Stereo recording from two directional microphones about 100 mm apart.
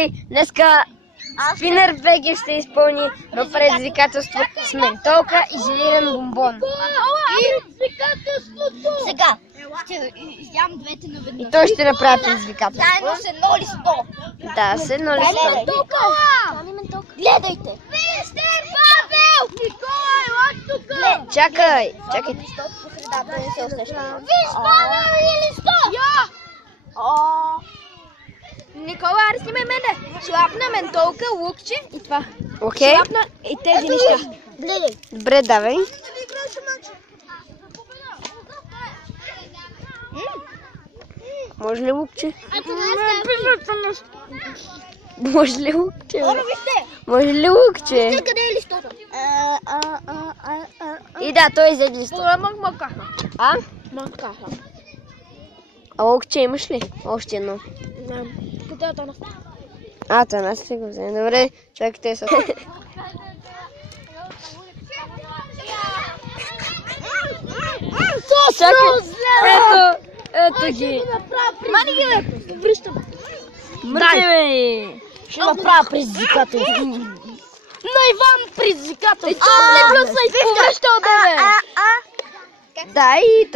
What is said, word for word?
Днеска Спинър БГ ще изпълни в предизвикателство с ментолка и желиран бомбон. Сега ще изям двете наведнъж. И той ще направи предизвикателство. Заедно с едно листо. Да, с едно листо. Гледайте! Вижте, Павел! Николай, лак тук! Чакай, чакай. Листото по средата не се усеща. Виж, Павел, и листо! Я! Никола, аре снимай мене. Шлапна, ментолка, лукче и това. Окей. Шлапна и тези неща. Гледай. Добре, давай. Може ли лукче? Може ли лукче? Може ли лукче? Вижте къде е листото. И да, той взе листото. А? Макаха. А лукче имаш ли? Още едно. Не. Къде е Танас? А, Танас си го взе. Добре, чакайте са. Ето, ето ги. Мани ги бе, връщам. Мърди бе. Ще направя предизвикателство. На Иван предизвикателство. Ето, не плюсай, повръща от тебе. Да, и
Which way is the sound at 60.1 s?
30° right (ahead or behind).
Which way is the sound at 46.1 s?
10° left (ahead or behind).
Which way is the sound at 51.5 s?
50° right (ahead or behind).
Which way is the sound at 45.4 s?
Centre (ahead or behind).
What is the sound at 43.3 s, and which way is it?
Speech, 30° right (ahead or behind).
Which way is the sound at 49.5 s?
45° right (ahead or behind).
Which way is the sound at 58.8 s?
75° right (ahead or behind).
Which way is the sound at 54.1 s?
50° right (ahead or behind).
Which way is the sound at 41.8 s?
10° right (ahead or behind).